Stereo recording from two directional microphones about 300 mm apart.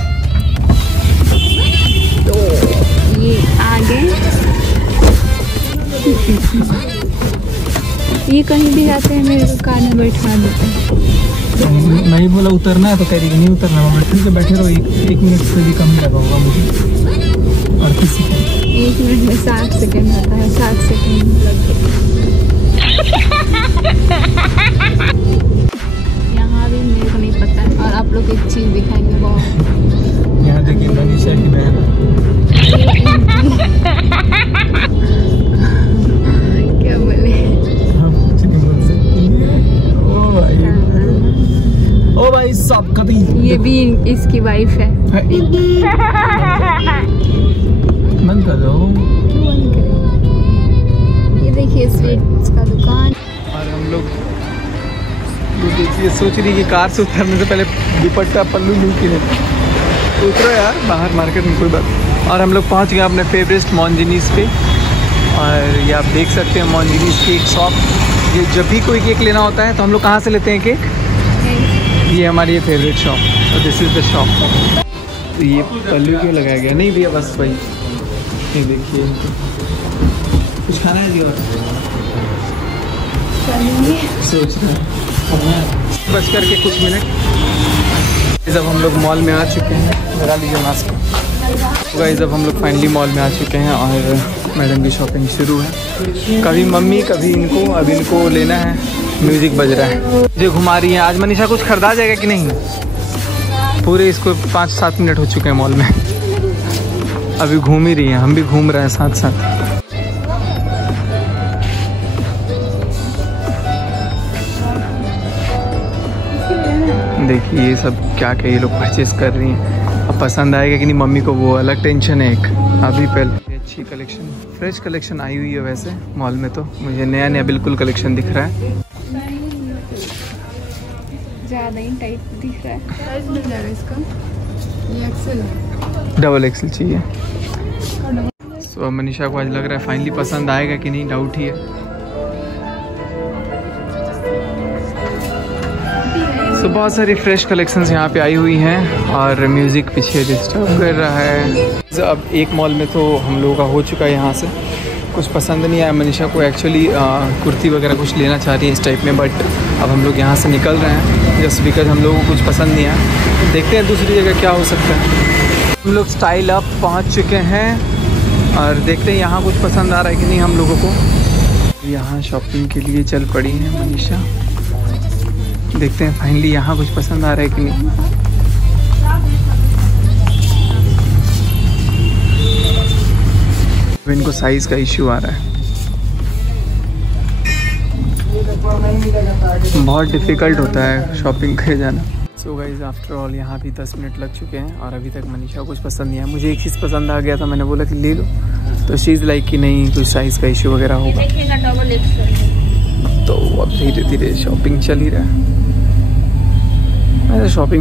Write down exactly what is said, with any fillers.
तो ये आगे ये कहीं भी जाते हैं मेरे को कार में बैठा देते हैं। नहीं बोला उतरना है तो कह रही नहीं उतरना, बैठने के बैठे रहो, एक, एक मिनट से भी कम लगा होगा मुझे, अड़तीस सेकेंड। एक मिनट में साठ सेकेंड होता है, साठ सेकेंड लग गए। यहाँ भी मेरे को नहीं पता है। और आप लोग एक चीज़ दिखाएंगे, बहुत यहाँ देखिए मनीषा की बहन, क्या बोले, कुछ नहीं बोल सकते। ओ भाई, ओ भाई सब कभी ये भी इसकी वाइफ है। बंद कर दो, बंद करें। ये देखिए स्वीट्स का दुकान। और हम लोग ये सोच रही कि कार से उतरने से पहले दुपट्टा पल्लू लूँ कि नहीं। उतरो यार बाहर मार्केट में, कोई बात। और हम लोग पहुँच गए अपने फेवरेट मॉन्जिनीस पे। और ये आप देख सकते हैं मॉन्जिनीस केक शॉप। ये जब भी कोई केक लेना होता है तो हम लोग कहाँ से लेते हैं केक? ये हमारी ये फेवरेट शॉप, और दिस इज़ द शॉप। तो ये पल्लू क्यों लगाया गया? नहीं भैया बस भाई, ये देखिए कुछ खाना है जी और सोच रहे हैं बस करके कुछ मिनट। जब हम लोग मॉल में आ चुके हैं, लगा लीजिए मास्क। गाइस जब हम लोग फाइनली मॉल में आ चुके हैं और मैडम की शॉपिंग शुरू है। कभी मम्मी कभी इनको, अब इनको लेना है। म्यूज़िक बज रहा है, जो घुमा रही है। आज मनीषा कुछ खरीदा जाएगा कि नहीं? पूरे इसको पाँच सात मिनट हो चुके हैं मॉल में, अभी घूम ही रही हैं, हम भी घूम रहे हैं साथ साथ। देखिए ये सब क्या क्या ये लोग परचेज कर रही हैं। अब पसंद आएगा कि नहीं मम्मी को, वो अलग टेंशन है एक। अभी पहले अच्छी कलेक्शन, फ्रेश कलेक्शन आई हुई है वैसे मॉल में, तो मुझे नया नया बिल्कुल कलेक्शन दिख रहा है। ज़्यादा ही टाइट दिख रहा है। साइज मिल जाएगा इसका? ये एक्सेल है, डबल एक्सेल चाहिए। सो so, मनीषा को आज लग रहा है फाइनली पसंद आएगा कि नहीं, डाउट ही है। सो so, बहुत सारी फ्रेश कलेक्शंस यहाँ पे आई हुई हैं और म्यूज़िक पीछे डिस्टर्ब कर रहा है। so, अब एक मॉल में तो हम लोगों का हो चुका है, यहाँ से कुछ पसंद नहीं आया मनीषा को। एक्चुअली कुर्ती वगैरह कुछ लेना चाह रही है इस टाइप में, बट अब हम लोग यहाँ से निकल रहे हैं जस्ट बिकॉज हम लोगों को कुछ पसंद नहीं आया। देखते हैं दूसरी जगह क्या हो सकता है। हम लोग स्टाइल अप पहुँच चुके हैं और देखते हैं यहाँ कुछ पसंद आ रहा है कि नहीं हम लोगों को। यहाँ शॉपिंग के लिए चल पड़ी हैं मनीषा, देखते हैं फाइनली यहाँ कुछ पसंद आ रहा है कि नहीं। इनको साइज का इश्यू आ रहा है, बहुत डिफ़िकल्ट होता है शॉपिंग के जाना। सो गाइज आफ्टर ऑल यहाँ भी दस मिनट लग चुके हैं और अभी तक मनीषा को कुछ पसंद नहीं आया। मुझे एक चीज़ पसंद आ गया था, मैंने बोला कि ले लो, तो चीज़ लाइक कि नहीं कुछ साइज़ का इश्यू वगैरह होगा। तो अब धीरे धीरे शॉपिंग चल ही रहा है। शॉपिंग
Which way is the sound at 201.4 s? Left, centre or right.
Right.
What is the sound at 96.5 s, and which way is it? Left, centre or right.
Speech, centre.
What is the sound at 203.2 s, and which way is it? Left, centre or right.
Speech, centre.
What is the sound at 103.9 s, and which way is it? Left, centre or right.
Speech, centre.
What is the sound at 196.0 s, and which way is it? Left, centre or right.
Speech, centre.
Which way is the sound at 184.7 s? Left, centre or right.
Centre.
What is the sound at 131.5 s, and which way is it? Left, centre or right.
A woman's voice, left.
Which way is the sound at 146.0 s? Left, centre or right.
Centre.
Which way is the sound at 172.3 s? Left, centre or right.
Centre.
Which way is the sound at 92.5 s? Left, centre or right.
Centre.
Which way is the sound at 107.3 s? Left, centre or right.
Centre.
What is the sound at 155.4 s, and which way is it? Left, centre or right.
Speech, centre.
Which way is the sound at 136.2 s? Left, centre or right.
Centre.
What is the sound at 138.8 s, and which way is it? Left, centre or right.
Speech, centre.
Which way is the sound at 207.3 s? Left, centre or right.
Centre.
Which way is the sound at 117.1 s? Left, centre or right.
Centre.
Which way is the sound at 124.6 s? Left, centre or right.
Centre.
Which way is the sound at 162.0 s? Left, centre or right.
Centre.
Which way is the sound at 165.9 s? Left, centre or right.
Centre.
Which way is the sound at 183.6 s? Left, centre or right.
Centre.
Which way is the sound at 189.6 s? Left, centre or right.
Centre.